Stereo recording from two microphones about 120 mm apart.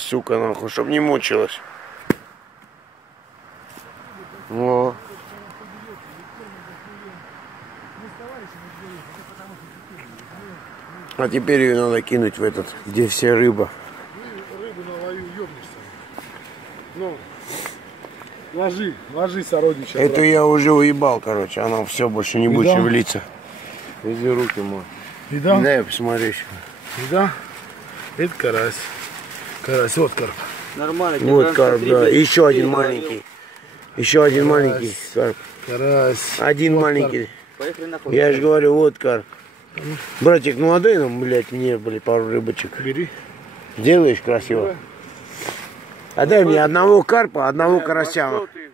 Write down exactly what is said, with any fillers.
Сука, нахуй, чтоб не мучилась. Во. А теперь ее надо кинуть в этот, где вся рыба. Рыбу наловил, ёбнешься. Ну, ложи, ложи, сородича. Это брат. Я уже уебал, короче, она все больше не будет шевелиться. Иди руки мой. Еда? Да, я посмотрю еще. Еда? Это карась. Карась, вот карп. Нормально. Вот карп, да. Еще один маленький. Еще один карась. Маленький карп. Карась. Один вот маленький. Я же говорю, вот карп. Братик, ну отдай нам, блядь, мне, блядь, пару рыбочек. Бери. Сделаешь красиво. Отдай мне одного карпа, одного карася.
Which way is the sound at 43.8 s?
90° left.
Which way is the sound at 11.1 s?
10° left (ahead or behind).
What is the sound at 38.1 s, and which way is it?
Speech, 40° left (ahead or behind).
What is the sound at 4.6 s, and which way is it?
Speech, 5° right (ahead or behind).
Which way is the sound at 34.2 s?
25° left (ahead or behind).